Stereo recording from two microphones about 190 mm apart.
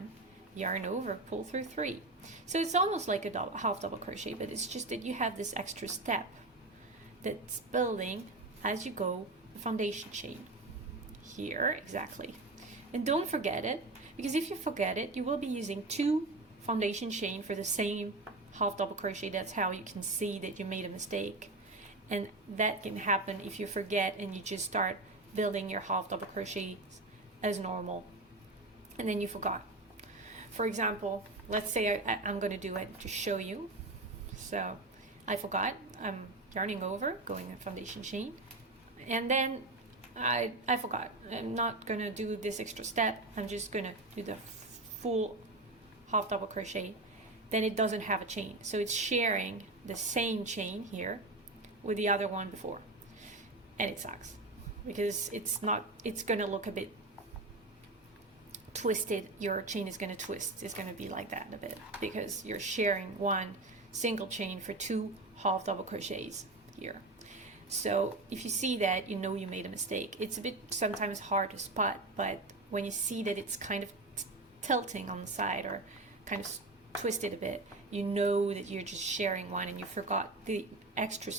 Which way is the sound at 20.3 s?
40° right (ahead or behind).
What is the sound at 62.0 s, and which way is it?
A woman's voice, 40° right (ahead or behind).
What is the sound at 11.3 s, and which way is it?
Speech, 40° right (ahead or behind).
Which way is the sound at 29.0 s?
40° right (ahead or behind).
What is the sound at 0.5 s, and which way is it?
Speech, 40° right (ahead or behind).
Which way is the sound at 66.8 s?
35° right (ahead or behind).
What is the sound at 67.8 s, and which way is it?
A woman's voice, 35° right (ahead or behind).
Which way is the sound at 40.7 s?
40° right (ahead or behind).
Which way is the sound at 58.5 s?
40° right (ahead or behind).